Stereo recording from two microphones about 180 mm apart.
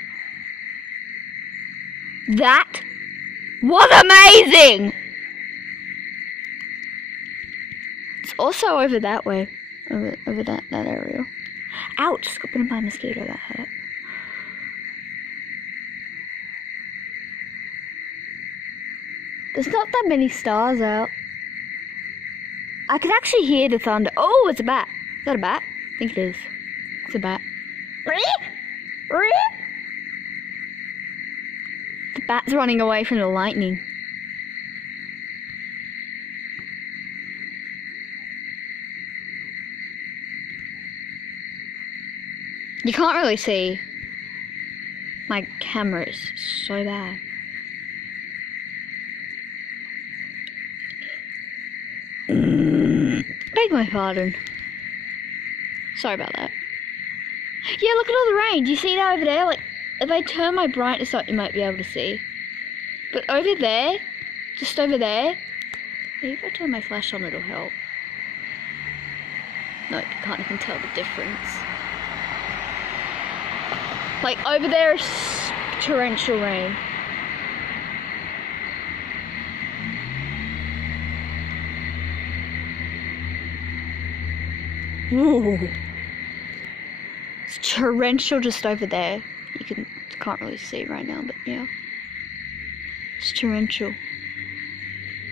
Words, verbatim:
That was amazing! It's also over that way. Over, over that, that area. Ouch! Just got bitten by a mosquito, that hurt. There's not that many stars out. I can actually hear the thunder. Oh, it's a bat. Is that a bat? I think it is. It's a bat. The bat's running away from the lightning. You can't really see. My camera is so bad. Beg my pardon. Sorry about that. Yeah, look at all the rain. Do you see that over there? Like, if I turn my brightness up, you might be able to see. But over there, just over there, maybe if I turn my flash on, it'll help. No, you can't even tell the difference. Like, over there is torrential rain. Ooh. It's torrential just over there. You can, can't really see right now, but yeah. It's torrential.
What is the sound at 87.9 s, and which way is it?
Speech, 10° right (ahead or behind).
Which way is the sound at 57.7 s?
Centre (ahead or behind).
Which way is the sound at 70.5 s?
15° right (ahead or behind).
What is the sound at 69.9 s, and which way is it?
Speech, 10° right (ahead or behind).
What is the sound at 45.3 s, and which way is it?
A woman's voice, 5° right (ahead or behind).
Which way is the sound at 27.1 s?
5° right (ahead or behind).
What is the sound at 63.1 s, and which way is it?
Cricket, 5° right (ahead or behind).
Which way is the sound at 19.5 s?
5° left (ahead or behind).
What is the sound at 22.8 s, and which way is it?
Speech, 15° right (ahead or behind).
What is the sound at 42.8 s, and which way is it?
A woman's voice, 5° right (ahead or behind).